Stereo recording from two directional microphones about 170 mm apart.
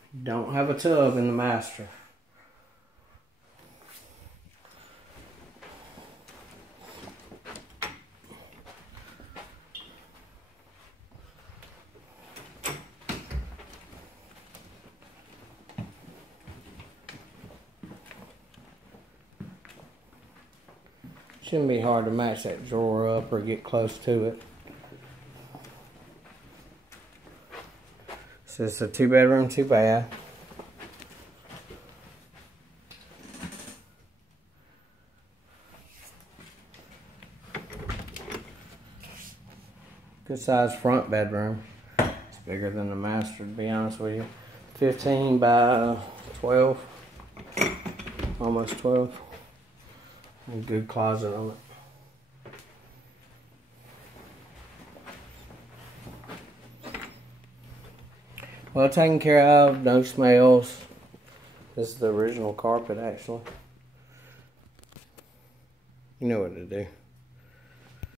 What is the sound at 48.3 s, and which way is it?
Speech, 25° right (ahead or behind).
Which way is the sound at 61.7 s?
20° right (ahead or behind).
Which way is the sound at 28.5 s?
15° right (ahead or behind).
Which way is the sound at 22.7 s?
30° right (ahead or behind).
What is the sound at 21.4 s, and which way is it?
Speech, 30° right (ahead or behind).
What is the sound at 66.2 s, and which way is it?
Speech, centre (ahead or behind).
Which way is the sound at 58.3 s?
15° right (ahead or behind).